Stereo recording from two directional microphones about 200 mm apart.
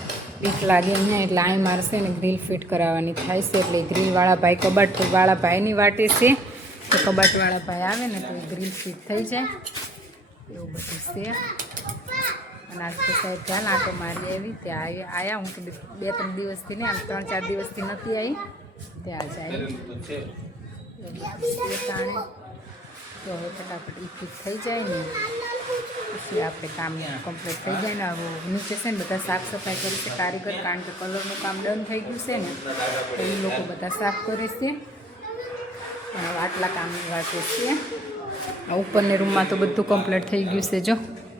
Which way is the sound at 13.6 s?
15° left (ahead or behind).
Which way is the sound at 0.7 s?
10° right (ahead or behind).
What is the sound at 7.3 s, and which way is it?
Speech, 55° left (ahead or behind).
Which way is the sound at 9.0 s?
10° left (ahead or behind).